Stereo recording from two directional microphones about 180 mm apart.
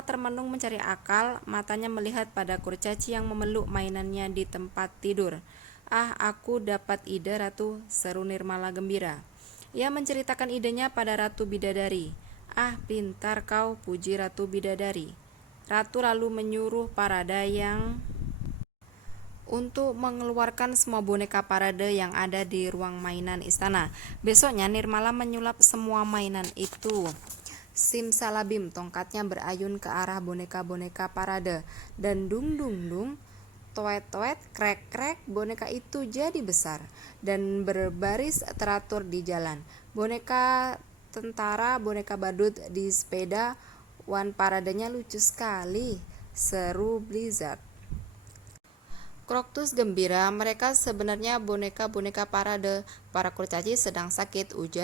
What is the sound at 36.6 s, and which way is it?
A woman's voice, 20° right (ahead or behind).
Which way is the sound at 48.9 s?
25° right (ahead or behind).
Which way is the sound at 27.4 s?
20° right (ahead or behind).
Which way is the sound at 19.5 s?
45° right (ahead or behind).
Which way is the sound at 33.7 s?
20° right (ahead or behind).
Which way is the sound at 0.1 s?
40° right (ahead or behind).